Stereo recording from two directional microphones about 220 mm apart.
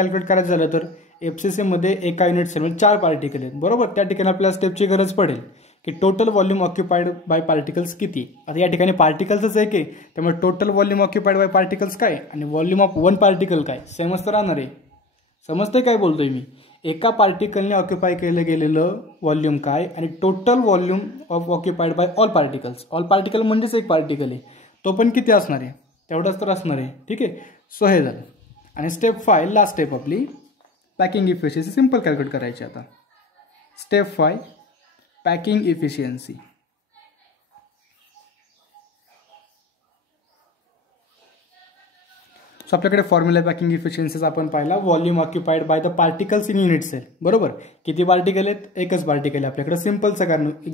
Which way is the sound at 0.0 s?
35° left (ahead or behind).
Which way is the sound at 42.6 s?
45° left (ahead or behind).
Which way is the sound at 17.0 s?
25° left (ahead or behind).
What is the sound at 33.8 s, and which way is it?
Speech, 50° left (ahead or behind).